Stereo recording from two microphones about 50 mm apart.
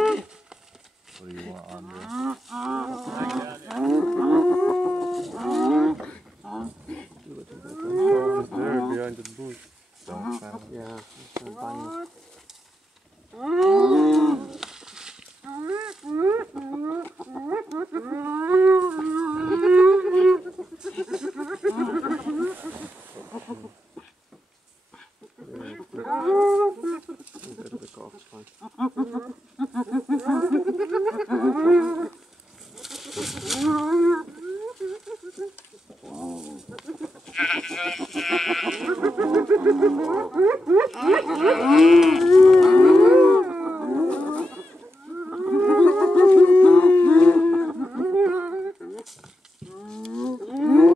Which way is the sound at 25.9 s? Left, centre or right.
Centre.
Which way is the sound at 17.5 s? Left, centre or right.
Right.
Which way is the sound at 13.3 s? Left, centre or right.
Centre.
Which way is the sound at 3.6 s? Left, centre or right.
Centre.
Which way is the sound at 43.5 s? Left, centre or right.
Right.